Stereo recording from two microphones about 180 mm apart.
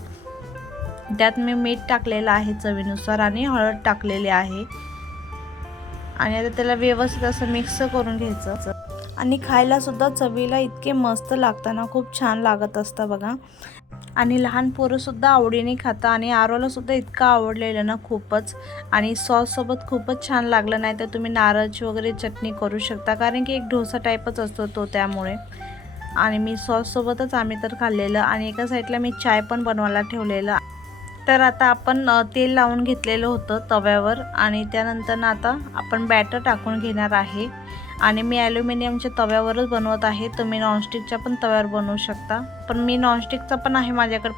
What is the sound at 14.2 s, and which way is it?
Speech, 90° left.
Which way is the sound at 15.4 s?
Centre (ahead or behind).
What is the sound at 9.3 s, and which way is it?
A woman's voice, 15° left (ahead or behind).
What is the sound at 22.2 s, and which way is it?
A woman's voice, 5° right (ahead or behind).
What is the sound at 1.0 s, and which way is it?
Speech, 5° right (ahead or behind).